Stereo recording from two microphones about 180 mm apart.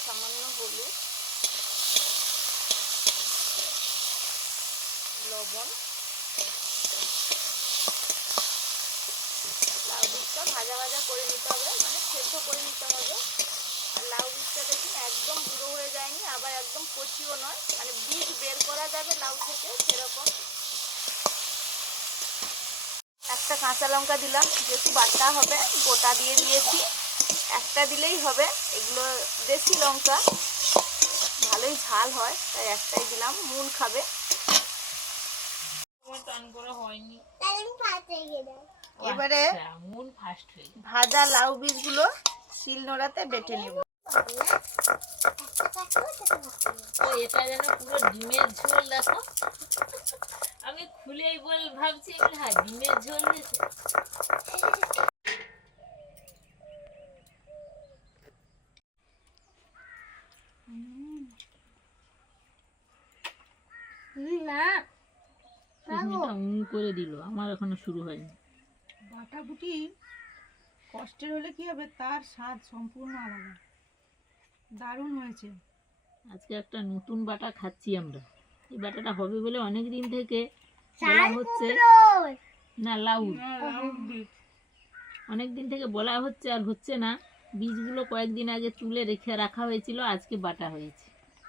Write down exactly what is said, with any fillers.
সামান্য হলুদ, লবণ। লাউ বীজটা ভাজা ভাজা করে নিতে হবে, মানে সেদ্ধ করে নিতে হবে। আর লাউ বীজটা দেখুন একদম গুঁড়ো হয়ে যায়নি, আবার একদম কচিও নয়, মানে বীজ বের করা যাবে লাউ থেকে সেরকম। একটা কাঁচা লঙ্কা দিলাম, যেহেতু বাটা হবে গোটা দিয়ে দিয়েছি, একটা দিলেই হবে। এগুলো দেশি লঙ্কা, ভালোই ঝাল হয়, তাই একটাই দিলাম, মুন খাবে। এবারে ভাজা লাউ বীজগুলো শিলনোড়াতে বেটে নেব। এটা যেন পুরো ডিমের ঝোল, দেখো আমি খুলেই বল ভাবছি হ্যাঁ ডিমের ঝোল দিয়েছে। করে দিল, আমার এখনো শুরু হয়নি। বাটাবুটি কষ্টের হলে কি হবে, তার স্বাদ সম্পূর্ণ আলাদা, দারুণ হয়েছে। আজকে একটা নতুন বাটা খাচ্ছি আমরা। এই বাটাটা হবে বলে অনেক দিন থেকে বলা হচ্ছে, না লাউ অনেক দিন থেকে বলা হচ্ছে আর হচ্ছে না। বীজগুলো কয়েকদিন আগে তুলে রেখে রাখা হয়েছিল, আজকে বাটা হয়েছে।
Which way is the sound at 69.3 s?
25° right (ahead or behind).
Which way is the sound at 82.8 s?
10° left (ahead or behind).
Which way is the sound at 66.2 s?
10° left (ahead or behind).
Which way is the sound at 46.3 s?
20° left (ahead or behind).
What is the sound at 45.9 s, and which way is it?
Speech, 30° left (ahead or behind).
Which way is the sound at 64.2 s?
Centre (ahead or behind).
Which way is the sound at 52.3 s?
30° left (ahead or behind).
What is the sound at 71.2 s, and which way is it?
Speech, 25° right (ahead or behind).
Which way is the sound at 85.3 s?
15° left (ahead or behind).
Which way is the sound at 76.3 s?
10° left (ahead or behind).